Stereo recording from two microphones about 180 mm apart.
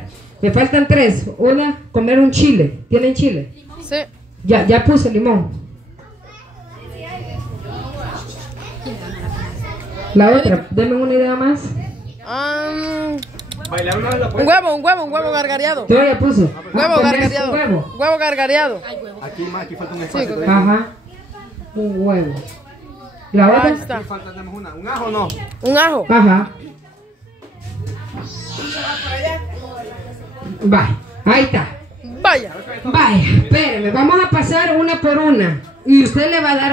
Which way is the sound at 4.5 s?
40° right (ahead or behind).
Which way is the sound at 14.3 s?
10° right (ahead or behind).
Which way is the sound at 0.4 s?
45° right (ahead or behind).